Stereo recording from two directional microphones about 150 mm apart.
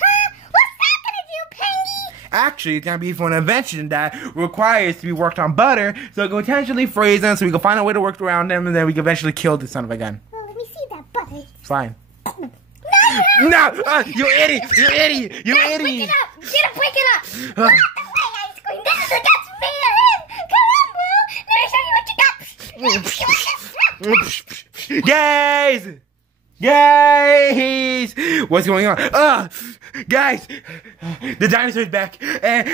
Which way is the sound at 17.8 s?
55° left (ahead or behind).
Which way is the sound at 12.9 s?
65° left (ahead or behind).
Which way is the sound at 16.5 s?
65° left (ahead or behind).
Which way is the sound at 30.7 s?
5° left (ahead or behind).